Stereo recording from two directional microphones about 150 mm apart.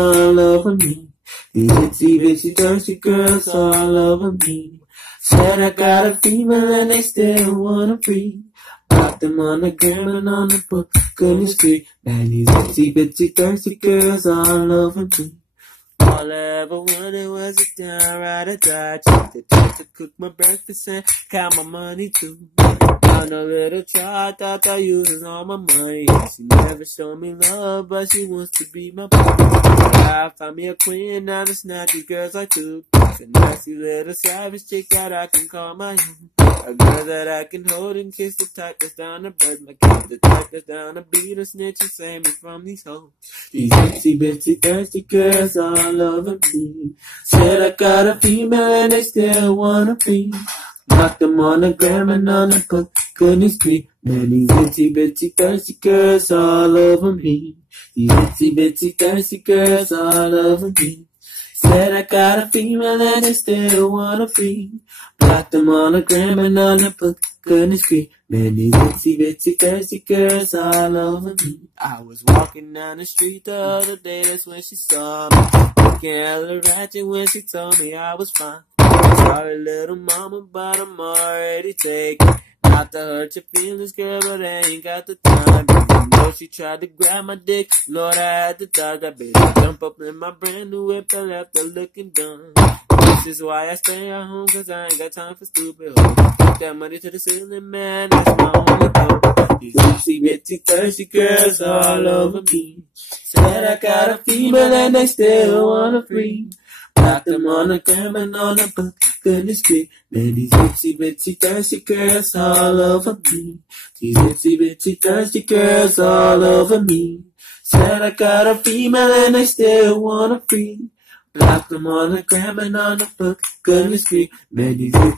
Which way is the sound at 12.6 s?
30° right (ahead or behind).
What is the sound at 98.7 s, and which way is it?
Music, 15° left (ahead or behind).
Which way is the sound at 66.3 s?
35° right (ahead or behind).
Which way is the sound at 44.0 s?
30° right (ahead or behind).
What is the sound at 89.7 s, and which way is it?
Music, 30° right (ahead or behind).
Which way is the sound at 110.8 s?
35° right (ahead or behind).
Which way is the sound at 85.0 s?
Centre (ahead or behind).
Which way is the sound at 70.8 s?
30° right (ahead or behind).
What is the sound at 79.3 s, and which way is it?
Music, 35° right (ahead or behind).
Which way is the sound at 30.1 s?
25° right (ahead or behind).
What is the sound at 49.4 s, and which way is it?
Mantra, 45° right (ahead or behind).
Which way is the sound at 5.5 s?
30° right (ahead or behind).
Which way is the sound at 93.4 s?
30° right (ahead or behind).